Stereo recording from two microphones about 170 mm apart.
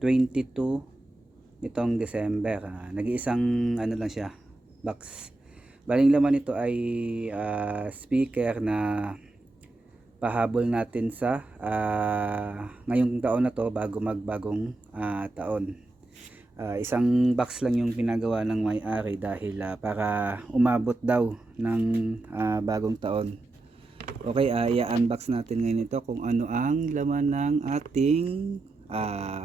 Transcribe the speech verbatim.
twenty-two nitong December. Uh, nag-iisang ano lang siya, box. Baling laman nito ay uh, speaker na pahabol natin sa uh, ngayong taon na to bago magbagong uh, taon. Uh, isang box lang yung pinagawa ng may-ari dahil uh, para umabot daw ng uh, bagong taon. Okay, uh, i-unbox natin ngayon ito kung ano ang laman ng ating uh,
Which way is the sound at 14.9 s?
10° right (ahead or behind).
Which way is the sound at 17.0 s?
Centre (ahead or behind).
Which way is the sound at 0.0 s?
5° right (ahead or behind).